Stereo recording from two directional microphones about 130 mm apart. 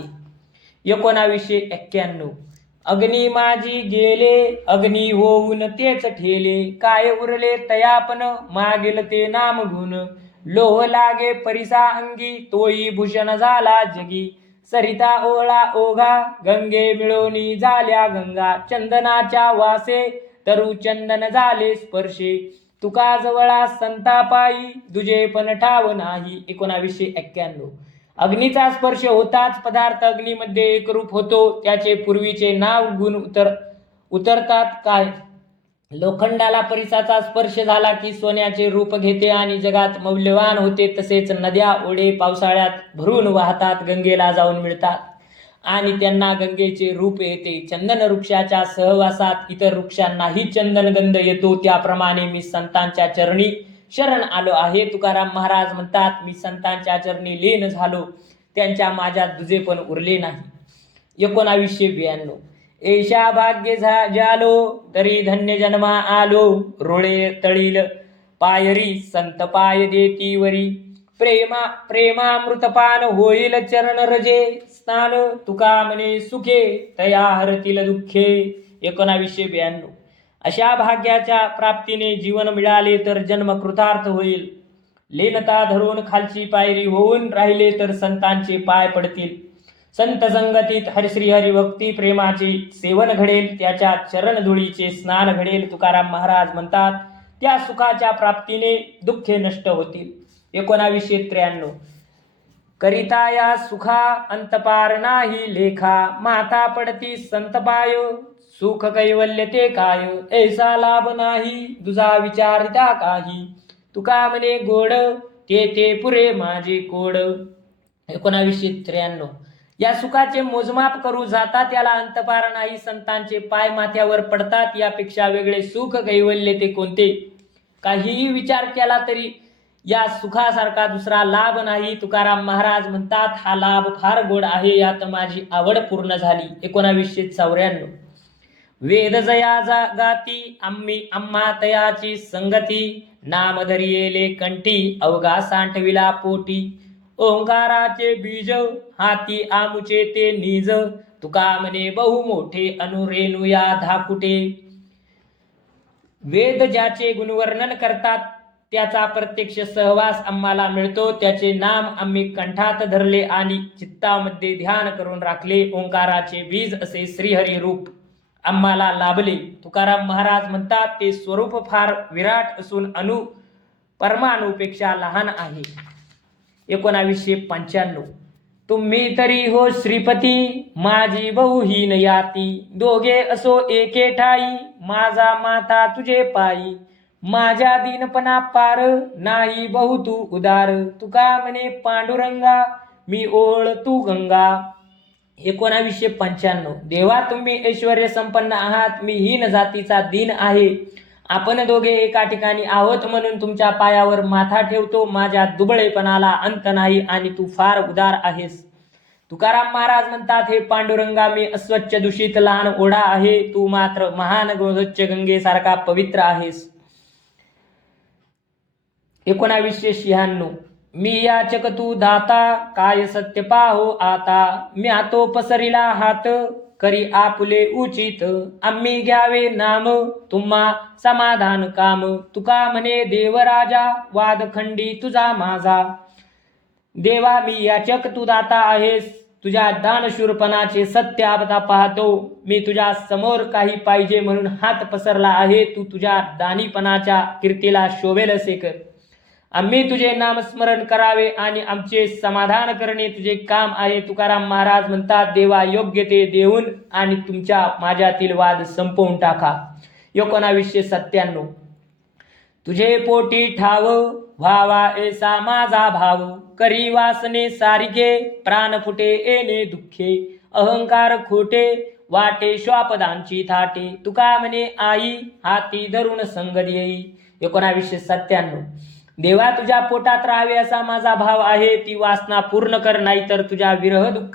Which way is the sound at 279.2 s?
20° left (ahead or behind).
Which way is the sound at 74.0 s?
30° left (ahead or behind).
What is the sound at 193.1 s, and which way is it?
Speech, 20° left (ahead or behind).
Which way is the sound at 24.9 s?
25° left (ahead or behind).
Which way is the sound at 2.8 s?
30° left (ahead or behind).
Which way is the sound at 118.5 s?
35° left (ahead or behind).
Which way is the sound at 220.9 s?
15° left (ahead or behind).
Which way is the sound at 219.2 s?
20° left (ahead or behind).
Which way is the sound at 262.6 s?
15° left (ahead or behind).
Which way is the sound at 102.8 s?
25° left (ahead or behind).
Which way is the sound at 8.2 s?
20° left (ahead or behind).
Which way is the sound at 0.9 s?
30° left (ahead or behind).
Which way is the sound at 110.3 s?
40° left (ahead or behind).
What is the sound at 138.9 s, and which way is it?
Speech, 30° left (ahead or behind).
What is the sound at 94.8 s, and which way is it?
Speech, 40° left (ahead or behind).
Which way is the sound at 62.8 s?
20° left (ahead or behind).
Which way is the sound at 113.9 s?
25° left (ahead or behind).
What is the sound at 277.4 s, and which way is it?
Speech, 20° left (ahead or behind).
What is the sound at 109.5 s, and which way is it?
Mantra, 45° left (ahead or behind).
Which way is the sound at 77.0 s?
30° left (ahead or behind).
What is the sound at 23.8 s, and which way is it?
Music, 15° left (ahead or behind).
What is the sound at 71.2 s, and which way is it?
Speech, 25° left (ahead or behind).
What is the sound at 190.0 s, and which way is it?
Speech, 20° left (ahead or behind).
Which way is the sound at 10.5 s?
20° left (ahead or behind).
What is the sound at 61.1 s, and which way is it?
Speech, 30° left (ahead or behind).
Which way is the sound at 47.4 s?
35° left (ahead or behind).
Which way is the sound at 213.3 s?
15° left (ahead or behind).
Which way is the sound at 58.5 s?
25° left (ahead or behind).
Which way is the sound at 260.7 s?
15° left (ahead or behind).